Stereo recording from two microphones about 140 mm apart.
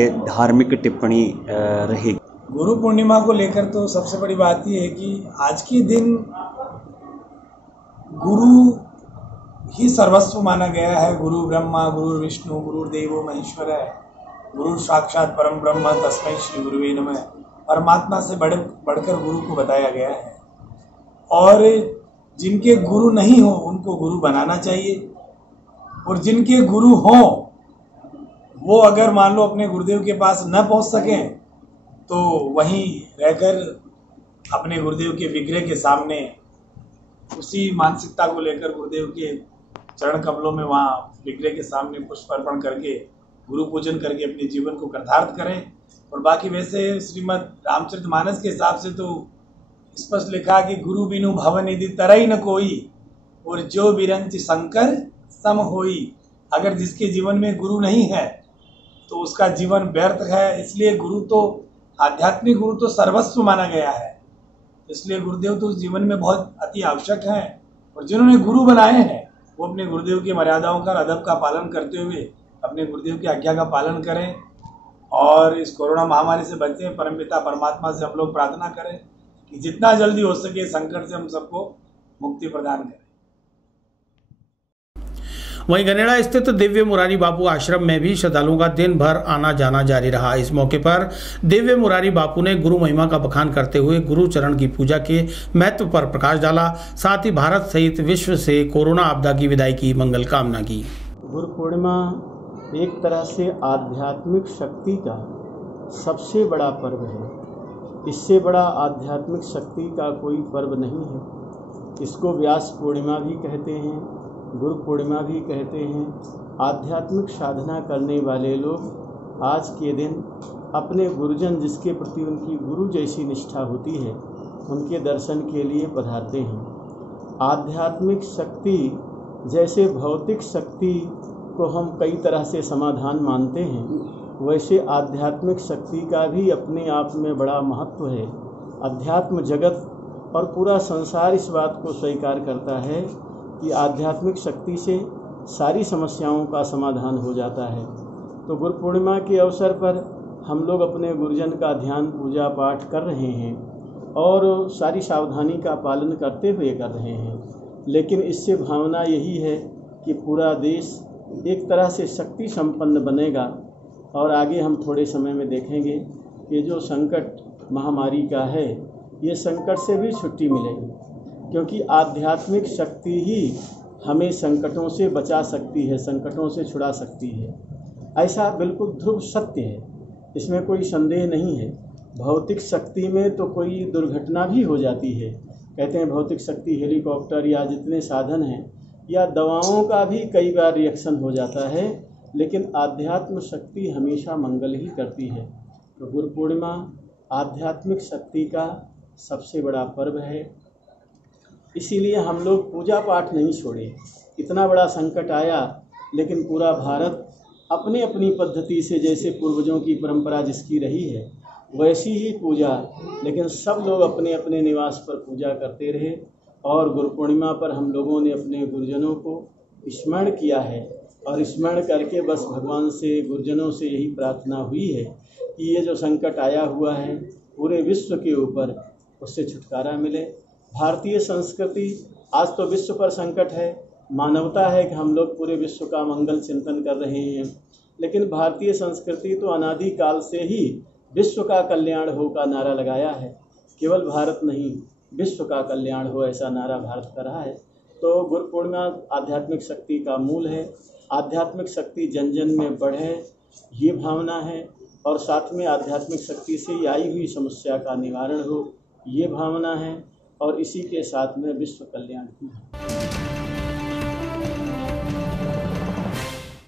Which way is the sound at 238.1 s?
10° left (ahead or behind).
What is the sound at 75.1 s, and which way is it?
A man's voice, 10° right (ahead or behind).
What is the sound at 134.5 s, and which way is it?
A man's voice, 10° left (ahead or behind).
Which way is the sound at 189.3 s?
10° left (ahead or behind).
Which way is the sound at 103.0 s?
15° left (ahead or behind).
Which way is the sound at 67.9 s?
Centre (ahead or behind).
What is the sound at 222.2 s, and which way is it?
A man's voice, 10° left (ahead or behind).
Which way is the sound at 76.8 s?
10° right (ahead or behind).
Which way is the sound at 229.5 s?
10° left (ahead or behind).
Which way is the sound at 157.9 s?
10° left (ahead or behind).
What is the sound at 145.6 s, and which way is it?
A man's voice, 15° left (ahead or behind).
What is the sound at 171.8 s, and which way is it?
Speech, 10° left (ahead or behind).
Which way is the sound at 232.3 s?
15° left (ahead or behind).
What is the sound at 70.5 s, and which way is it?
Speech, 5° right (ahead or behind).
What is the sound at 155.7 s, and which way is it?
Speech, 10° left (ahead or behind).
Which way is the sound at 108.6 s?
15° left (ahead or behind).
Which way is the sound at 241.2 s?
15° left (ahead or behind).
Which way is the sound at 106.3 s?
55° left (ahead or behind).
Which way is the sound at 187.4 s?
55° left (ahead or behind).